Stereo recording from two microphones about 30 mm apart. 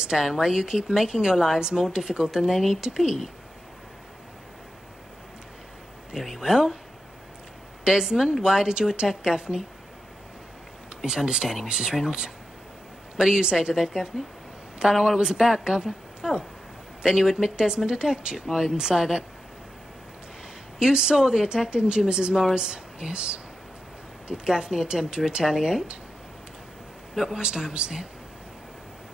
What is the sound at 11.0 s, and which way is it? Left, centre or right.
A woman's voice, right.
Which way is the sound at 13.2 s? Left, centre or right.
Right.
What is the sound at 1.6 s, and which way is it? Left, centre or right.
A woman's voice, right.